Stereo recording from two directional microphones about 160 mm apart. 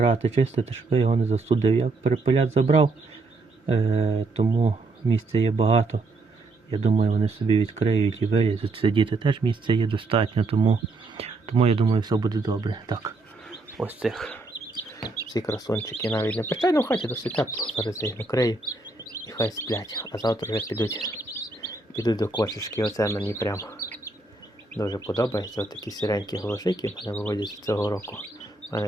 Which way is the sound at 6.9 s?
50° right (ahead or behind).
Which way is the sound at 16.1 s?
10° left (ahead or behind).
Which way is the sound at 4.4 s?
30° right (ahead or behind).